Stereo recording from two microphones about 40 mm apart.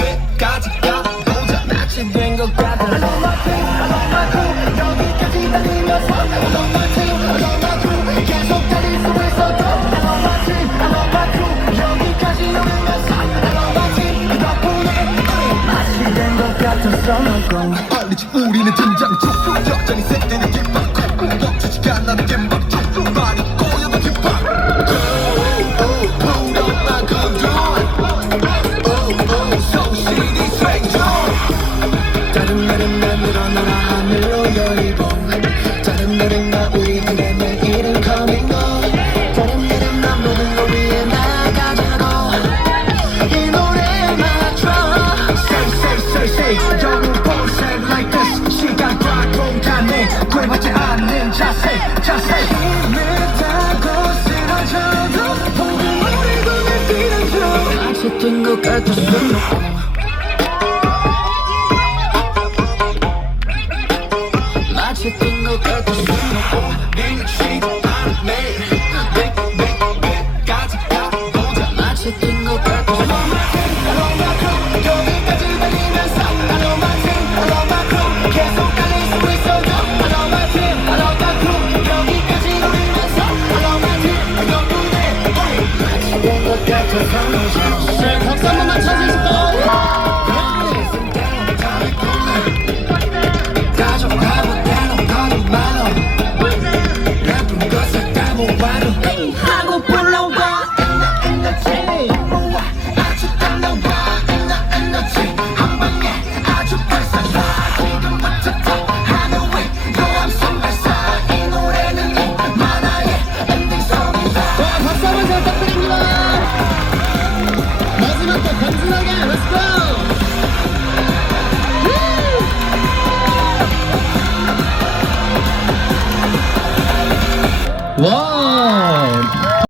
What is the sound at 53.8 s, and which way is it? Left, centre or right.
Music, left.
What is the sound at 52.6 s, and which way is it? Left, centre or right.
Music, left.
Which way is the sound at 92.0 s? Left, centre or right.
Centre.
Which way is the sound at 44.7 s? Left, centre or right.
Left.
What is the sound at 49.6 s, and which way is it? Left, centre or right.
Music, left.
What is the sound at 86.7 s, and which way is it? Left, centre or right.
Music, left.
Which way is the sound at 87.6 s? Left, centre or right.
Centre.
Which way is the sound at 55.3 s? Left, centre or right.
Left.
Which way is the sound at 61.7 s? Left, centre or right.
Centre.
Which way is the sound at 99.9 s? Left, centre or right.
Centre.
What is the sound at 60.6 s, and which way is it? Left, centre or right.
Crowd, left.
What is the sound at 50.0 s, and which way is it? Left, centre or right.
Music, left.